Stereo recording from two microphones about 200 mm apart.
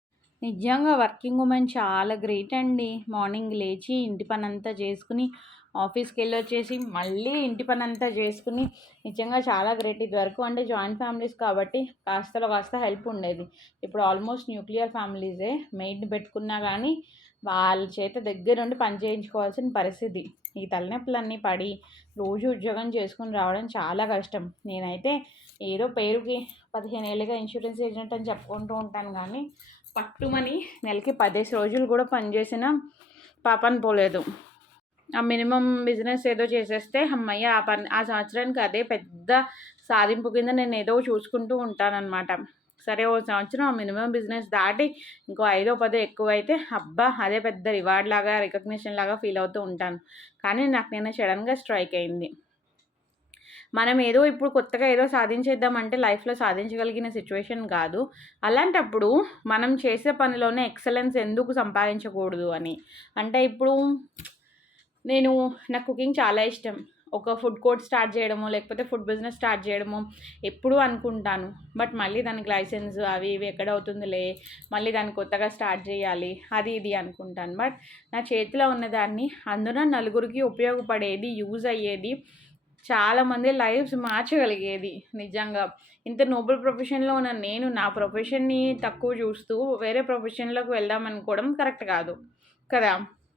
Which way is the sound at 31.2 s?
10° left (ahead or behind).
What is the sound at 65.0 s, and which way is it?
Speech, centre (ahead or behind).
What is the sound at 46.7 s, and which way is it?
Speech, 5° left (ahead or behind).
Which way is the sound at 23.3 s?
25° left (ahead or behind).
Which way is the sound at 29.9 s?
50° left (ahead or behind).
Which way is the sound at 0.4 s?
5° left (ahead or behind).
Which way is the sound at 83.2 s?
Centre (ahead or behind).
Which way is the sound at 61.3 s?
10° left (ahead or behind).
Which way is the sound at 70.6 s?
Centre (ahead or behind).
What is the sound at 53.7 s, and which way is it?
A woman's voice, 5° left (ahead or behind).